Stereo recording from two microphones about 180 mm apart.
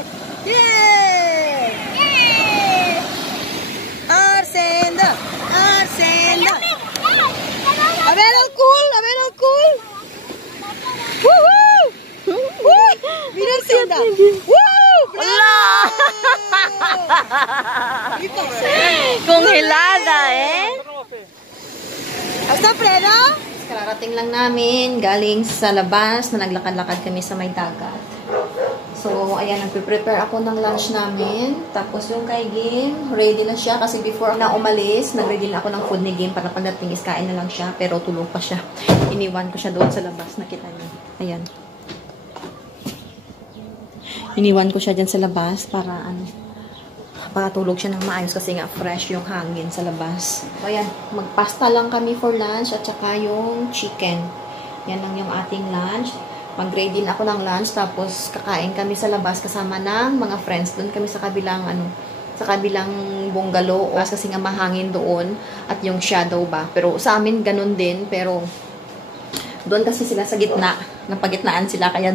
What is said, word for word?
Yeah! Yeah! Arsenda! Arsenda! A ver el cul, a ver el cul! ¡Woohoo! Mira Arsenda! ¡Woo! ¡Bravo! Congelada, eh? Hasta Fredo? Kararating lang namin, galing sa labas, na naglakad-lakad kami sa may dagat. So, ayan, nagpe-prepare ako ng lunch namin. Tapos yung kay Game, ready na siya. Kasi before na umalis, nag-ready na ako ng food ni Game para pagdating is kain na lang siya. Pero tulog pa siya. Iniwan ko siya doon sa labas. Nakita niyo. Ayan. Iniwan ko siya dyan sa labas para ano, patulog siya ng maayos kasi nga fresh yung hangin sa labas. So, ayan, magpasta lang kami for lunch at saka yung chicken. Yan lang yung ating lunch. Mag-ready na ako ng lunch tapos kakain kami sa labas kasama ng mga friends. Doon kami sa kabilang ano, sa kabilang bungalow kasi nga mahangin doon at yung shadow ba. Pero sa amin ganun din pero doon kasi sila sa gitna, napagitnaan sila kaya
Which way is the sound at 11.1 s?
60° left (ahead or behind).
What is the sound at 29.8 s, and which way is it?
A woman's voice, 20° left (ahead or behind).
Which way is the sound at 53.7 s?
35° left (ahead or behind).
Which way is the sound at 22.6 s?
70° left (ahead or behind).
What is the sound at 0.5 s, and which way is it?
Children playing, 70° left (ahead or behind).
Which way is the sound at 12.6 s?
55° left (ahead or behind).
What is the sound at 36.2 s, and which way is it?
Speech, 10° left (ahead or behind).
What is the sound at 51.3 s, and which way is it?
A woman's voice, 25° left (ahead or behind).